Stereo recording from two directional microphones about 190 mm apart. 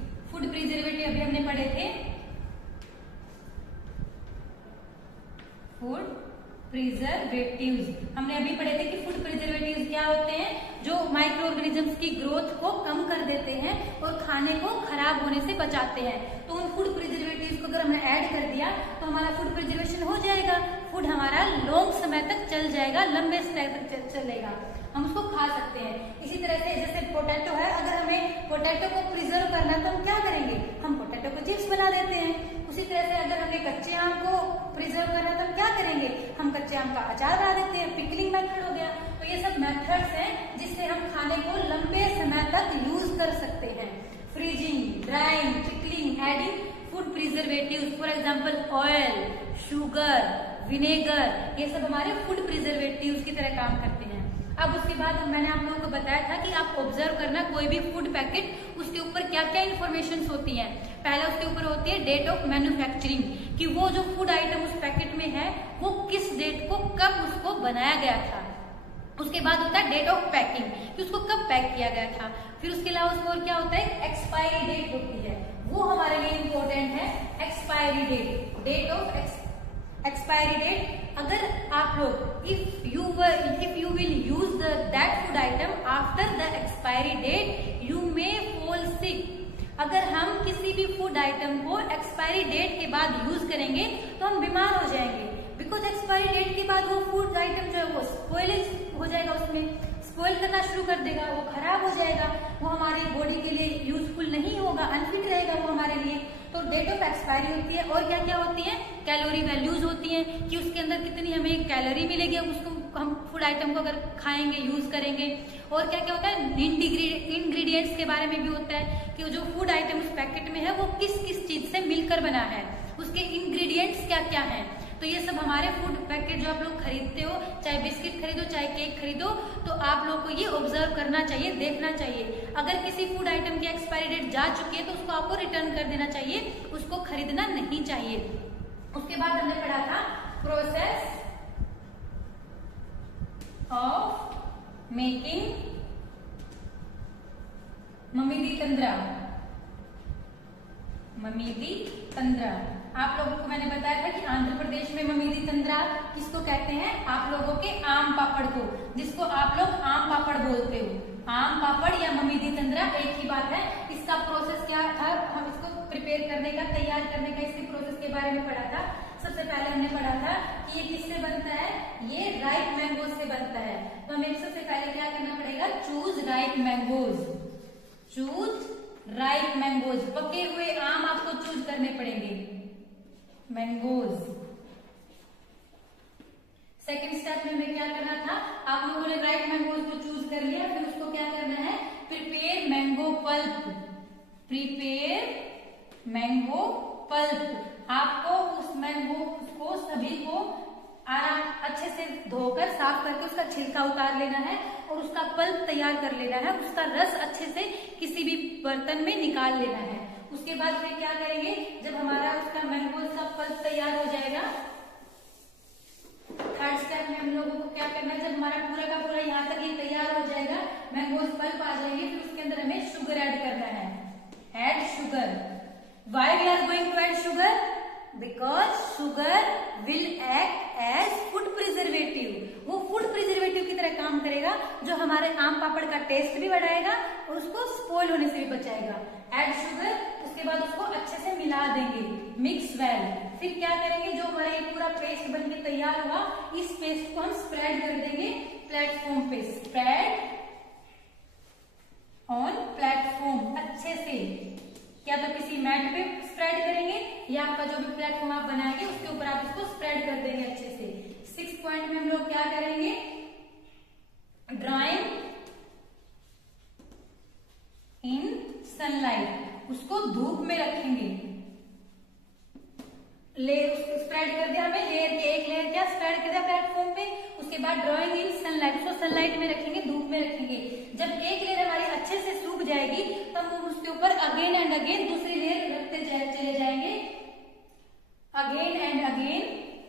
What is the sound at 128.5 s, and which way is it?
A woman's voice, 5° right (ahead or behind).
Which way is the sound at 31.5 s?
15° right (ahead or behind).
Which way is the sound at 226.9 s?
10° right (ahead or behind).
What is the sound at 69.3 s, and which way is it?
A woman's voice, 5° right (ahead or behind).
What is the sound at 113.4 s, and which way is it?
A woman's voice, centre (ahead or behind).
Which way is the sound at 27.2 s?
10° right (ahead or behind).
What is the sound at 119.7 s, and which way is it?
A woman's voice, centre (ahead or behind).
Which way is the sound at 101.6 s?
15° right (ahead or behind).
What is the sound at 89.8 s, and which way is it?
A woman's voice, 10° right (ahead or behind).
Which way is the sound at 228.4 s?
10° right (ahead or behind).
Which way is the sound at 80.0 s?
10° right (ahead or behind).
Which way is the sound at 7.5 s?
Centre (ahead or behind).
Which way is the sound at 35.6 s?
15° right (ahead or behind).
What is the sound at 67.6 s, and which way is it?
A woman's voice, 5° right (ahead or behind).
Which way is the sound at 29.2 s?
15° right (ahead or behind).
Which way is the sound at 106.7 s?
20° right (ahead or behind).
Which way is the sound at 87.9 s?
10° right (ahead or behind).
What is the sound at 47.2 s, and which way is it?
A woman's voice, 10° right (ahead or behind).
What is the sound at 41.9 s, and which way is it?
A woman's voice, 15° right (ahead or behind).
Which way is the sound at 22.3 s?
5° right (ahead or behind).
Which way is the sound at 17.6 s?
10° right (ahead or behind).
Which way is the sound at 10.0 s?
Centre (ahead or behind).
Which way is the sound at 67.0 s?
5° right (ahead or behind).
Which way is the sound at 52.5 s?
10° right (ahead or behind).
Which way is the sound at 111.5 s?
Centre (ahead or behind).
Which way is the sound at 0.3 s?
5° right (ahead or behind).